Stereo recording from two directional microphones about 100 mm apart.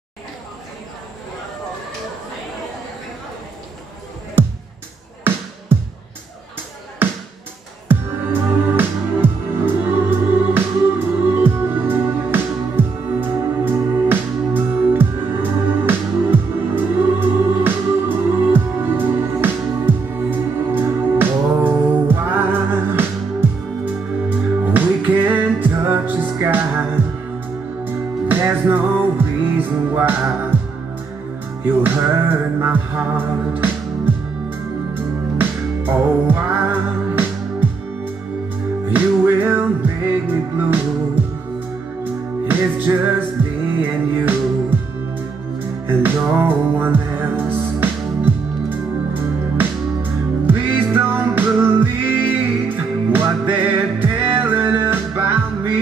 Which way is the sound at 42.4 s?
20° right (ahead or behind).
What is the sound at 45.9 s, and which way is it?
Music, 20° right (ahead or behind).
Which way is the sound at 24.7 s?
20° right (ahead or behind).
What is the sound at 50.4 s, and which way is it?
Music, 20° right (ahead or behind).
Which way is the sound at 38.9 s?
20° right (ahead or behind).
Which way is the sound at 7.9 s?
20° right (ahead or behind).